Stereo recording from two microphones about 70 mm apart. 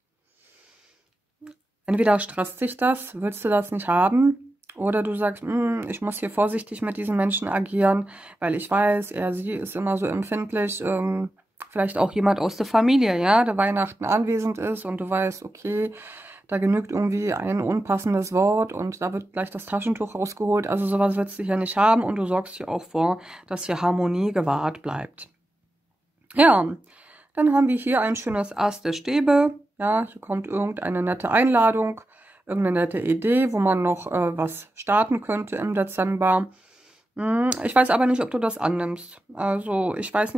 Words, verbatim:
Entweder stresst sich das, willst du das nicht haben, oder du sagst, ich muss hier vorsichtig mit diesen Menschen agieren, weil ich weiß, er, sie ist immer so empfindlich, ähm, vielleicht auch jemand aus der Familie, ja, der Weihnachten anwesend ist und du weißt, okay, da genügt irgendwie ein unpassendes Wort und da wird gleich das Taschentuch rausgeholt, also sowas willst du hier nicht haben und du sorgst hier auch vor, dass hier Harmonie gewahrt bleibt. Ja, dann haben wir hier ein schönes Ass der Stäbe. Ja, hier kommt irgendeine nette Einladung, irgendeine nette Idee, wo man noch äh, was starten könnte im Dezember. Hm, ich weiß aber nicht, ob du das annimmst. Also ich weiß nicht,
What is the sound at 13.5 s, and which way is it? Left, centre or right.
Speech, right.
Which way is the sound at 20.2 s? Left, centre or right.
Right.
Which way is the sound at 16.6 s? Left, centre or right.
Right.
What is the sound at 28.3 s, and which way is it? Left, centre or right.
Speech, centre.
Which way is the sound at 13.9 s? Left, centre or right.
Right.